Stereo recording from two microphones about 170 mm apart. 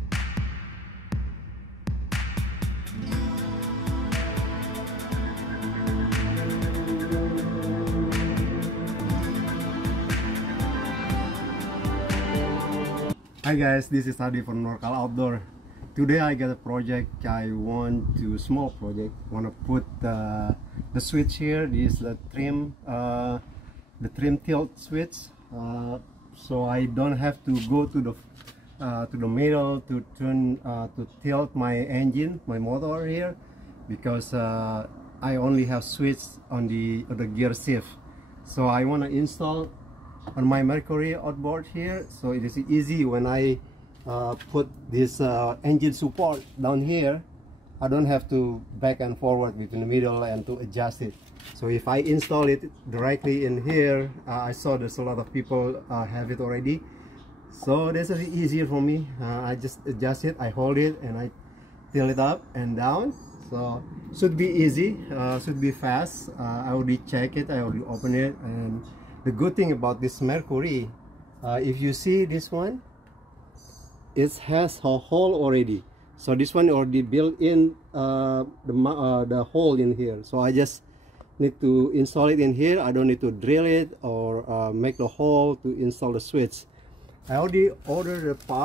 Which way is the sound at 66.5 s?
15° right (ahead or behind).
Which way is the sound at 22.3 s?
5° right (ahead or behind).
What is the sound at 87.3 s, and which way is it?
Speech, 20° right (ahead or behind).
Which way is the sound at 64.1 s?
20° right (ahead or behind).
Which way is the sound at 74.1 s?
35° right (ahead or behind).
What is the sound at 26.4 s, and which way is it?
Speech, 5° right (ahead or behind).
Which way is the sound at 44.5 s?
20° right (ahead or behind).